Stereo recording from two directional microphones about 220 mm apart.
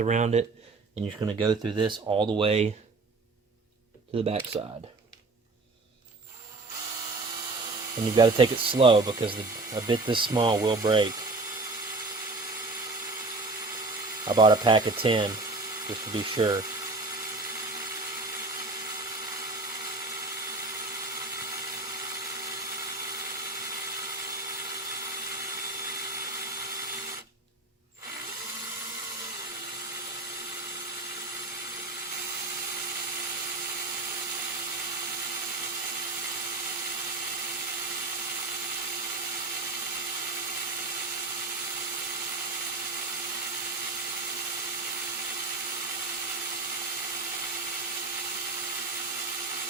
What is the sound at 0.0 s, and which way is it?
Speech, 35° right (ahead or behind).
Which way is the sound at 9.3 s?
40° right (ahead or behind).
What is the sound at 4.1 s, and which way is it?
Speech, 25° right (ahead or behind).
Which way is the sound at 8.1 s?
20° right (ahead or behind).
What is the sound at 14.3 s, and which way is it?
Speech, 20° right (ahead or behind).